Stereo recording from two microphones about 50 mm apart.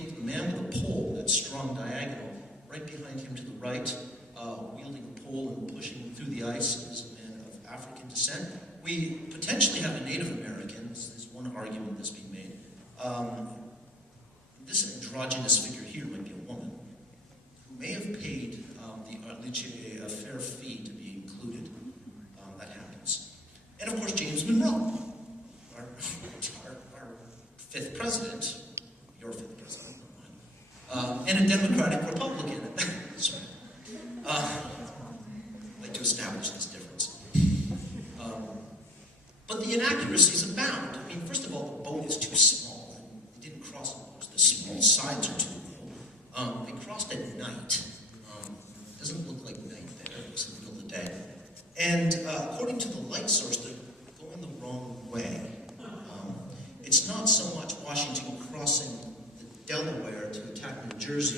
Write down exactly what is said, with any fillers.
The man with a pole that's strung diagonal, right behind him to the right, uh, wielding a pole and pushing through the ice, is a man of African descent. We potentially have a Native American, this is one argument that's being made. Um, this androgynous figure here might be a woman who may have paid um, the Arliche a fair fee to be included. Um, that happens. And of course, James Monroe, our, our, our fifth president, your fifth president, uh, and a Democratic Republican. Sorry. Uh, I'd like to establish this difference. Um, but the inaccuracies abound. I mean, first of all, the boat is too small. They didn't cross the small sides are too low. Um, they crossed at night. Um, it doesn't look like night there. It looks like the middle of the day. And uh, according to the light source, they're going the wrong way. Um, it's not so much Washington crossing the Delaware to attack New Jersey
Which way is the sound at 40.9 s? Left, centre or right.
Centre.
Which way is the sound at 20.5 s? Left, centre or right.
Centre.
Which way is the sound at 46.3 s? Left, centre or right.
Centre.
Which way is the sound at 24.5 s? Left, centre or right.
Centre.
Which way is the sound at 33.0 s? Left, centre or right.
Centre.